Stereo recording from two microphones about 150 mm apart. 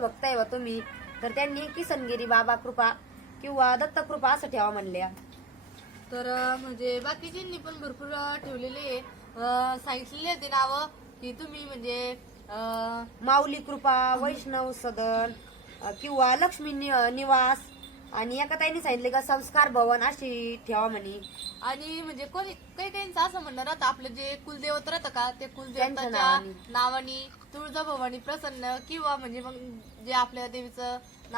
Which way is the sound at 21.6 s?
25° left (ahead or behind).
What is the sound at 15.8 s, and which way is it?
A woman's voice, 40° left (ahead or behind).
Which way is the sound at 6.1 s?
30° left (ahead or behind).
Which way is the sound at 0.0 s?
50° left (ahead or behind).